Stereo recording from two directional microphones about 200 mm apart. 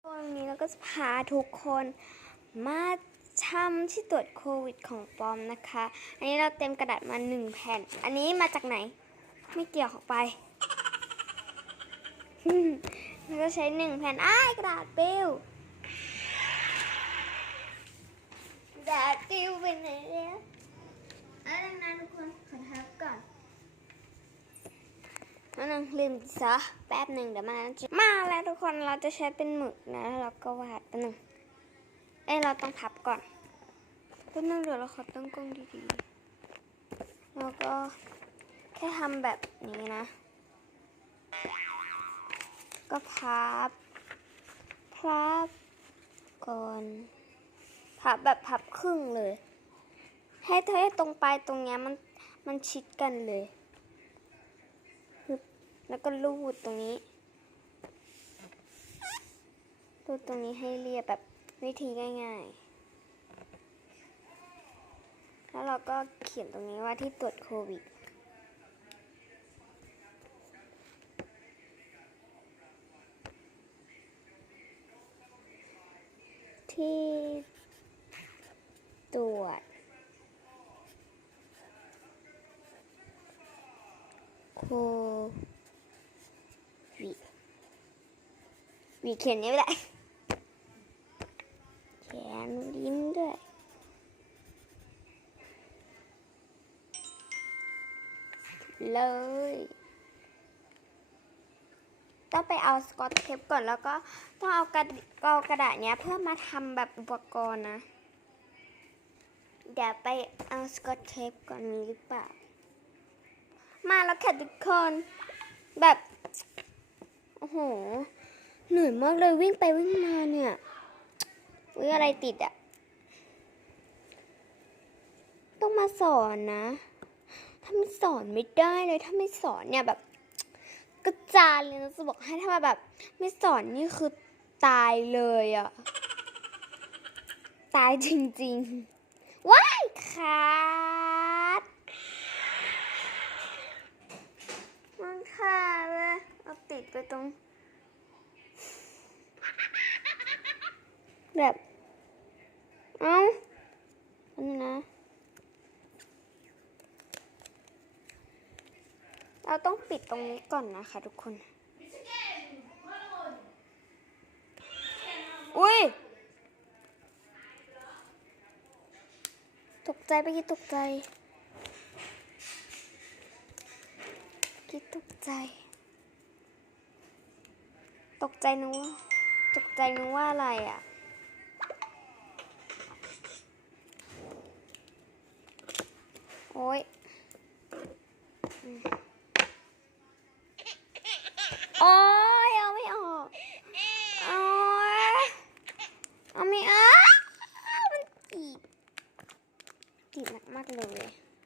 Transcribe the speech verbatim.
วันนี้เราก็จะพาทุกคนมาทำที่ตรวจโควิดของปอมนะคะอันนี้เราเต็มกระดาษมาหนึ่งแผ่นอันนี้มาจากไหนไม่เกี่ยวออกไป แล้วก็ใช้หนึ่งแผ่นอ้ายกระดาษปิ้วกระดาษปิ้วไปไหนแล้วแล้วดังนั้นทุกคนขอทับก่อนนั่นลืมซะแป๊บหนึ่งเดี๋ยวมามาแล้วทุกคนเราจะใช้เป็นหมึกนะแล้วเราก็วาดแป๊บหนึ่งเอ้ยเราต้องพับก่อนแป๊บนึงเดี๋ยวเราขอตั้งกล้องดีๆแล้วก็แค่ทำแบบนี้นะก็พับพับก่อนพับแบบพับครึ่งเลยให้เธอตรงปลายตรงเนี้ยมันมันชิดกันเลยแล้วก็ลูดตรงนี้ลูดตรงนี้ให้เรียบแบบวิธีง่ายๆแล้วเราก็เขียนตรงนี้ว่าที่ตรวจโควิดที่ตรวจโควิดวีเขียนนี้ไม่ได้เขียนลิ้นด้วยเลยต้องไปเอาสกอตเทปก่อนแล้วก็ต้องเอากระเอากระดาษเนี้ยเพื่อมาทำแบบอุปกรณ์นะเดี๋ยวไปเอาสกอตเทปก่อนมีหรือเปล่ามาแล้วค่ะทุกคนแบบโอ้โหเหนื่อยมากเลยวิ่งไปวิ่งมาเนี่ยอุ๊ยอะไรติดอ่ะต้องมาสอนนะถ้าไม่สอนไม่ได้เลยถ้าไม่สอนเนี่ยแบบกระจายเลยนะจะบอกให้ถ้าแบบไม่สอนนี่คือตายเลยอ่ะตายจริงๆว้ายขาดมันขาดเลยเอาติดไปตรงแบบเอ้าอันนี้นะเราต้องปิดตรงนี้ก่อนนะคะทุกคนอุ้ยตกใจไปกี่ตกใจกี่ตกใจตกใจนึกว่าตกใจนึกว่าอะไรอ่ะโอ๊ยโอ๊ยเอาไม่ออกโอ๊ยเอาไม่ออกมันติดติดหนักมากเลย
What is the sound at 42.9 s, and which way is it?
Speech, 15° left (ahead or behind).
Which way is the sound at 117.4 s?
25° left (ahead or behind).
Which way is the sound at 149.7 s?
35° right (ahead or behind).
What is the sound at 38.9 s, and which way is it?
A woman's voice, 5° left (ahead or behind).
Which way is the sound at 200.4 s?
35° left (ahead or behind).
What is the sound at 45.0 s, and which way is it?
Speech, 15° left (ahead or behind).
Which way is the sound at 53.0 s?
15° left (ahead or behind).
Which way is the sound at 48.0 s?
5° left (ahead or behind).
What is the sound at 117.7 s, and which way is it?
A child's voice, 25° left (ahead or behind).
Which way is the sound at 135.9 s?
35° right (ahead or behind).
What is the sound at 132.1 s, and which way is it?
A woman's voice, 5° left (ahead or behind).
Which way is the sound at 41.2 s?
35° right (ahead or behind).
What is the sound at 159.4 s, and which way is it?
Speech, 20° left (ahead or behind).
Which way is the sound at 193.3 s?
35° right (ahead or behind).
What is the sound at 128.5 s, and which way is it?
Speech, centre (ahead or behind).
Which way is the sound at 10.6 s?
35° right (ahead or behind).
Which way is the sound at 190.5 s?
30° right (ahead or behind).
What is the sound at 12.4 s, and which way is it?
A woman's voice, centre (ahead or behind).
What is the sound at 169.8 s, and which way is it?
Speech, 50° left (ahead or behind).